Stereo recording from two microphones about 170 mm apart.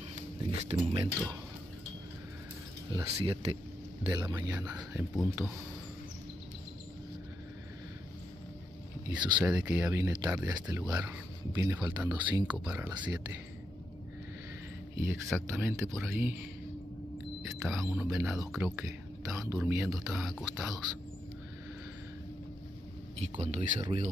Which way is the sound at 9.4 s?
5° right (ahead or behind).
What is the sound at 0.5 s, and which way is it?
Speech, 35° right (ahead or behind).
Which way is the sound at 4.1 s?
20° right (ahead or behind).